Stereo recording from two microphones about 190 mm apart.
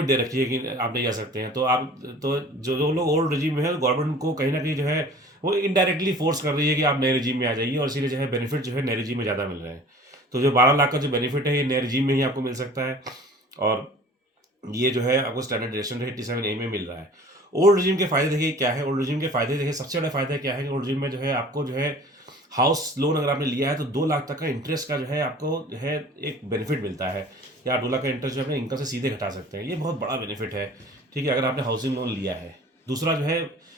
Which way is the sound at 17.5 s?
20° right (ahead or behind).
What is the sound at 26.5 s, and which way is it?
Speech, 20° right (ahead or behind).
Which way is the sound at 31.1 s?
20° right (ahead or behind).